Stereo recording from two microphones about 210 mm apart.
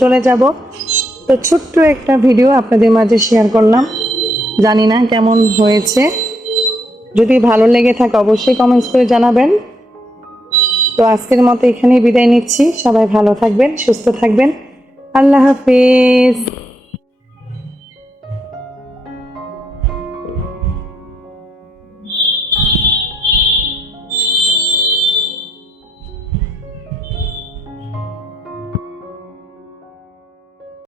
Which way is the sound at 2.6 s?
Centre (ahead or behind).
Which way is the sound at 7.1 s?
Centre (ahead or behind).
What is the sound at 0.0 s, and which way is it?
Speech, centre (ahead or behind).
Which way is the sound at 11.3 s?
Centre (ahead or behind).